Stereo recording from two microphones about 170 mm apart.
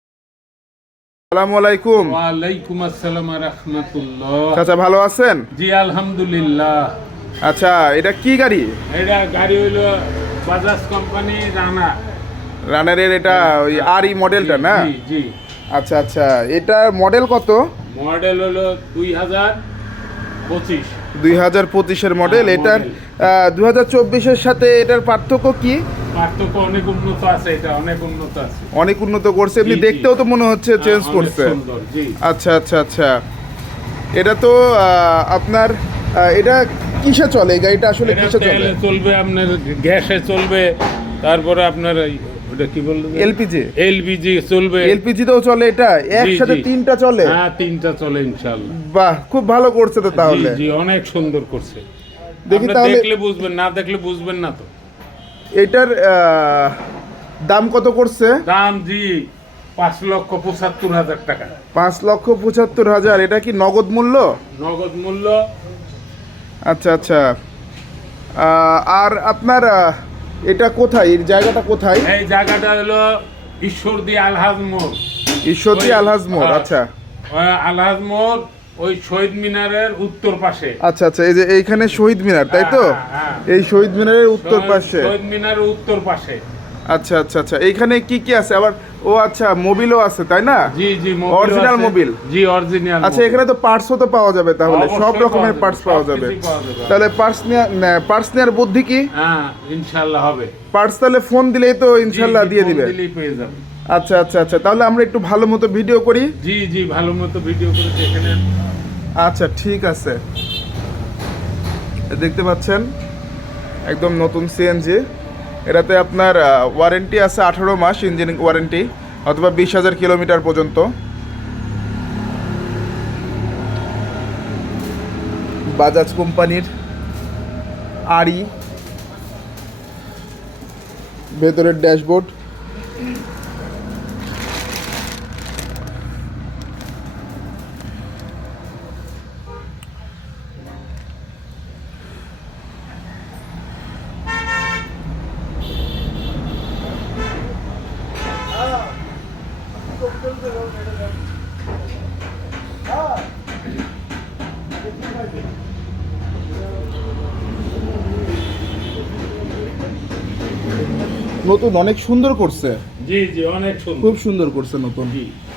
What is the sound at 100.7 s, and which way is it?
A man's voice, 10° right (ahead or behind).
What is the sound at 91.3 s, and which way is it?
Speech, 10° left (ahead or behind).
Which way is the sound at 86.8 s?
Centre (ahead or behind).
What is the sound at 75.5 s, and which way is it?
A man's voice, 15° right (ahead or behind).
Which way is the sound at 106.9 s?
25° right (ahead or behind).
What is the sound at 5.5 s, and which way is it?
A man's voice, 25° right (ahead or behind).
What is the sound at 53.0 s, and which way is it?
A man's voice, centre (ahead or behind).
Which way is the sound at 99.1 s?
25° right (ahead or behind).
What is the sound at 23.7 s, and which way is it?
A man's voice, 10° right (ahead or behind).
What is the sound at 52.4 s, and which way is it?
A man's voice, 25° right (ahead or behind).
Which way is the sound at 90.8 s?
25° left (ahead or behind).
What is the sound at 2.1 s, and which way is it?
A man's voice, 25° right (ahead or behind).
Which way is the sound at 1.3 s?
10° right (ahead or behind).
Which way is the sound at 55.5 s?
15° right (ahead or behind).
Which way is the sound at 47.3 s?
25° right (ahead or behind).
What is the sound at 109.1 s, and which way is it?
A man's voice, 15° right (ahead or behind).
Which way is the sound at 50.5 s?
45° right (ahead or behind).